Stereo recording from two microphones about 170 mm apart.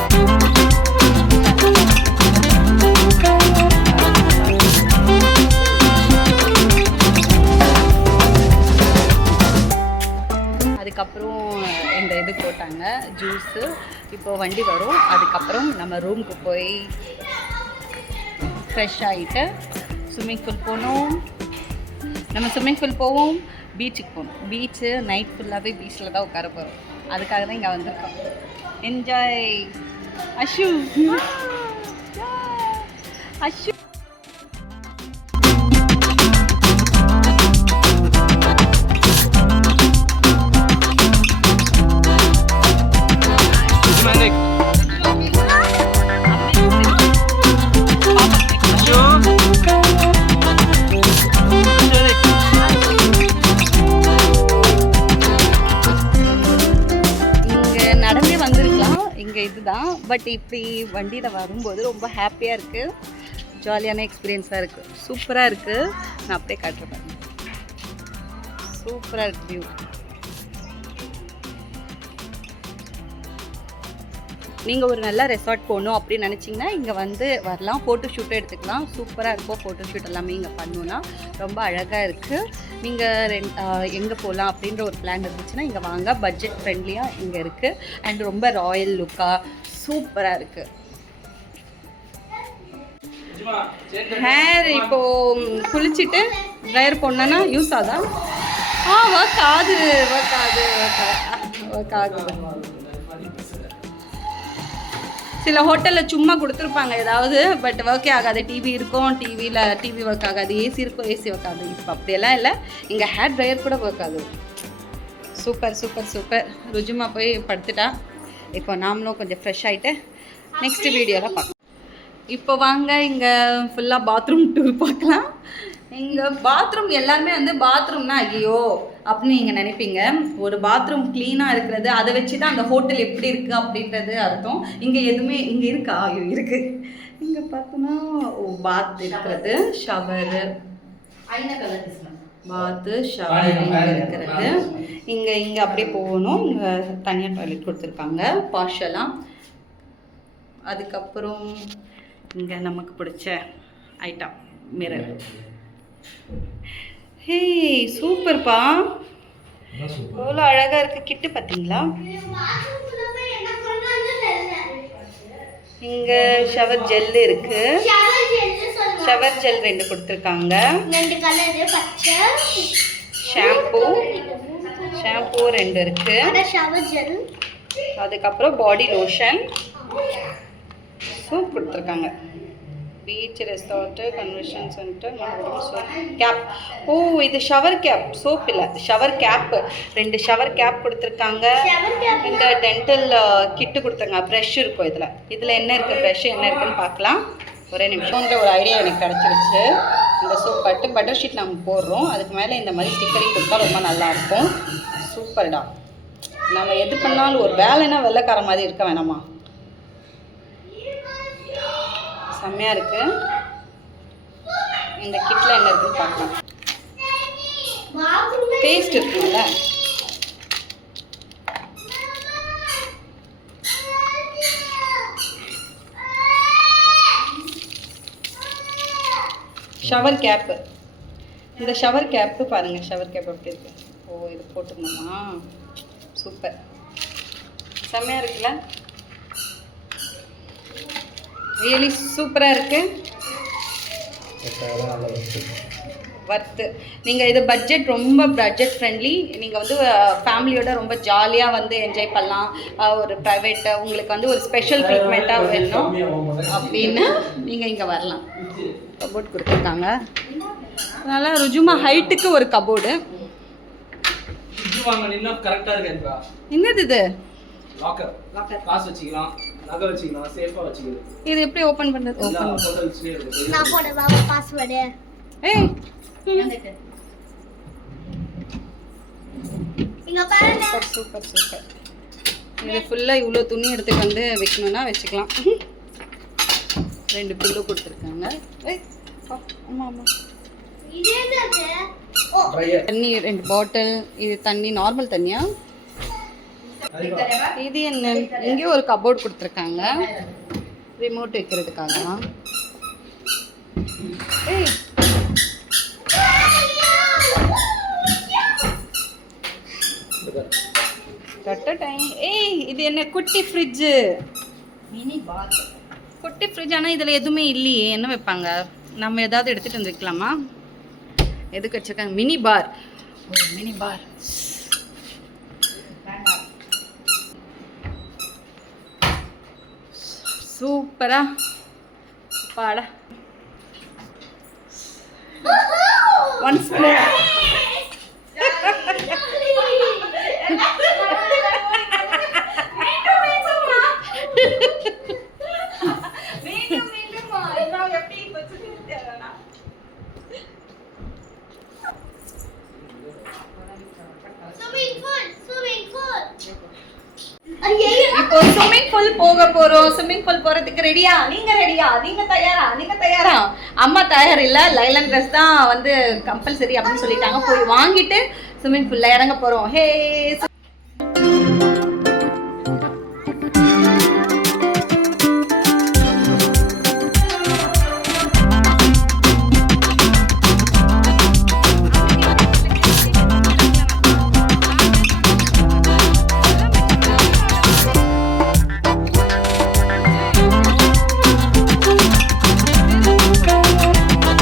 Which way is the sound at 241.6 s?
10° left (ahead or behind).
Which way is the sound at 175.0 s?
5° right (ahead or behind).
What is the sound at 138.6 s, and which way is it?
A woman's voice, 5° left (ahead or behind).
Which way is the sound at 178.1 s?
Centre (ahead or behind).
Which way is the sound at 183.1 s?
Centre (ahead or behind).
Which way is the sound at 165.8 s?
10° right (ahead or behind).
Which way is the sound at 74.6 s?
Centre (ahead or behind).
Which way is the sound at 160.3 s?
5° left (ahead or behind).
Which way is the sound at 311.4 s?
5° left (ahead or behind).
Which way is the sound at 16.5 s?
5° left (ahead or behind).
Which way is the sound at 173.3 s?
5° right (ahead or behind).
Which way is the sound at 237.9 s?
10° left (ahead or behind).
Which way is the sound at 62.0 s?
5° left (ahead or behind).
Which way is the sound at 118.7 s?
10° left (ahead or behind).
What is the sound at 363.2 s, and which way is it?
A woman's voice, centre (ahead or behind).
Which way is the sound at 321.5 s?
Centre (ahead or behind).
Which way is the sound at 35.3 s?
Centre (ahead or behind).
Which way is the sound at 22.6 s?
5° left (ahead or behind).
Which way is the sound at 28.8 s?
10° left (ahead or behind).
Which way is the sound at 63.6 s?
5° right (ahead or behind).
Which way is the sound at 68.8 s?
Centre (ahead or behind).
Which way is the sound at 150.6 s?
Centre (ahead or behind).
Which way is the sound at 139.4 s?
5° left (ahead or behind).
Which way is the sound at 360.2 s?
5° right (ahead or behind).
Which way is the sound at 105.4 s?
5° left (ahead or behind).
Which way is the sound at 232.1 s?
5° left (ahead or behind).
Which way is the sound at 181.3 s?
Centre (ahead or behind).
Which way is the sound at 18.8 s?
10° left (ahead or behind).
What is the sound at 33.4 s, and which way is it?
A woman's voice, 10° left (ahead or behind).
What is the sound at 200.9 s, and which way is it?
A woman's voice, 10° left (ahead or behind).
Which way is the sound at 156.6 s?
5° right (ahead or behind).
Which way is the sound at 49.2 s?
Centre (ahead or behind).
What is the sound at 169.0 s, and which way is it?
Speech, 5° right (ahead or behind).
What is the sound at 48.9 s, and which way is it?
Music, 20° left (ahead or behind).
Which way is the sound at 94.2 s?
5° right (ahead or behind).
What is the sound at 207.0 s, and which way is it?
A woman's voice, 5° left (ahead or behind).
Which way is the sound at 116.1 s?
Centre (ahead or behind).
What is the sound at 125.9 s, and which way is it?
A woman's voice, 10° left (ahead or behind).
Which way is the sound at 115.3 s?
Centre (ahead or behind).